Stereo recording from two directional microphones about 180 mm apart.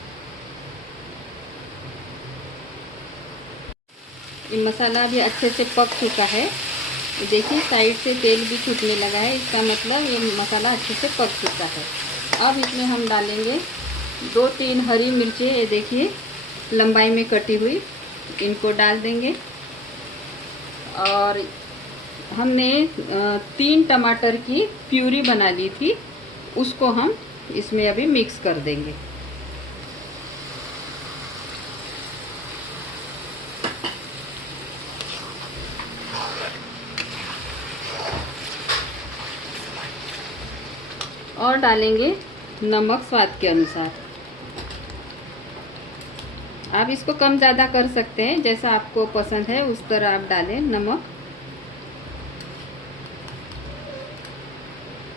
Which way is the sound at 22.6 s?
40° left (ahead or behind).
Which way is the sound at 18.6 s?
45° left (ahead or behind).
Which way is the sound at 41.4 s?
15° left (ahead or behind).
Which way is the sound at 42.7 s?
35° left (ahead or behind).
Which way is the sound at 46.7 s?
40° left (ahead or behind).